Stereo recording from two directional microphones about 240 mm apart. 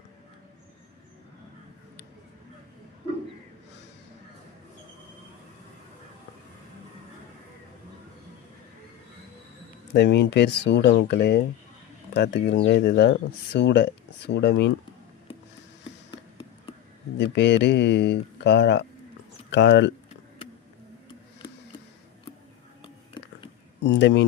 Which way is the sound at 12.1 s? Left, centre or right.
Left.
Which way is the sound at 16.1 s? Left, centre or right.
Centre.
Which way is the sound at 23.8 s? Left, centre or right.
Left.